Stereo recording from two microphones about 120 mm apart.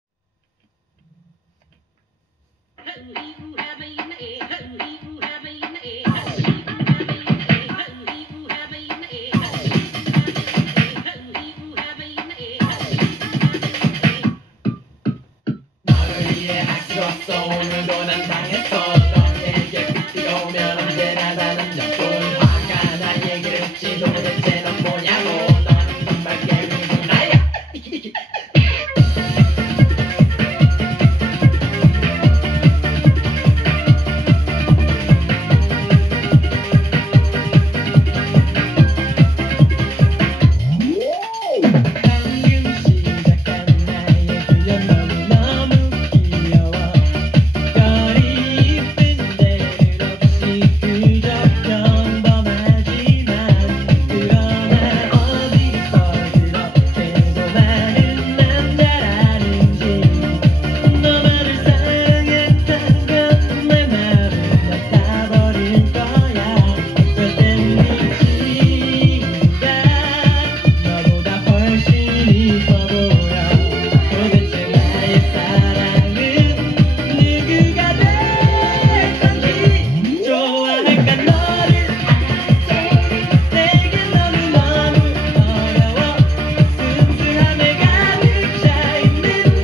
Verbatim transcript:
오늘도 난 당했어. 너에게 비가 오면 언제나 나는 나쁜 화가 나 얘기를 했지. 도대체 넌 뭐냐고. 너는 정말 개미구나야.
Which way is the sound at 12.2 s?
40° left (ahead or behind).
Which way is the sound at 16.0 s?
40° left (ahead or behind).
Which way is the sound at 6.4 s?
45° left (ahead or behind).